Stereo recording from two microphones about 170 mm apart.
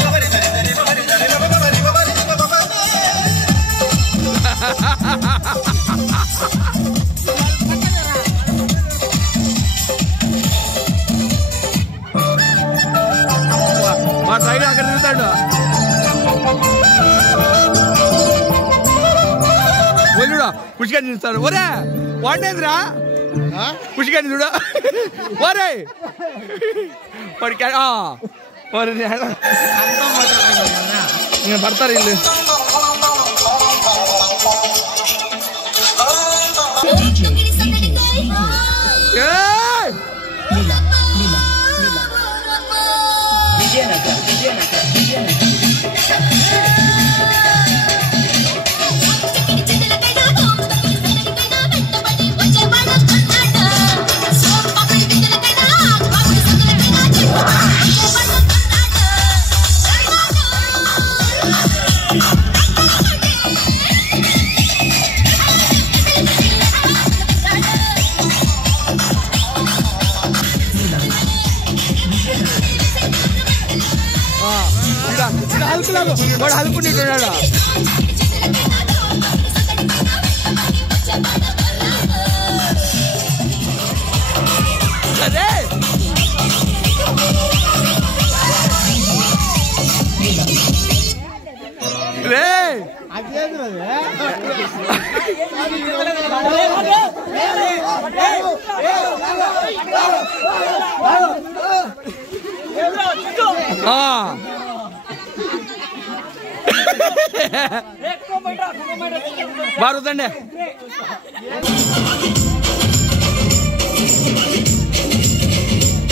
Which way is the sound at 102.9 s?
5° left (ahead or behind).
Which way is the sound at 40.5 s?
35° left (ahead or behind).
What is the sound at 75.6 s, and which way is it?
Music, 25° left (ahead or behind).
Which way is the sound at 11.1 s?
60° left (ahead or behind).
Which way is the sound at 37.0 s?
65° left (ahead or behind).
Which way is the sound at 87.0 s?
50° left (ahead or behind).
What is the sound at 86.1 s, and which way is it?
Music, 40° left (ahead or behind).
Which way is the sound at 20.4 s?
Centre (ahead or behind).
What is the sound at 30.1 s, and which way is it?
Music, 80° left.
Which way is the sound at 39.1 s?
10° left (ahead or behind).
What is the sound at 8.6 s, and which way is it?
Music, 55° left (ahead or behind).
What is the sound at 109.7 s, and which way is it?
A man's voice, 5° left (ahead or behind).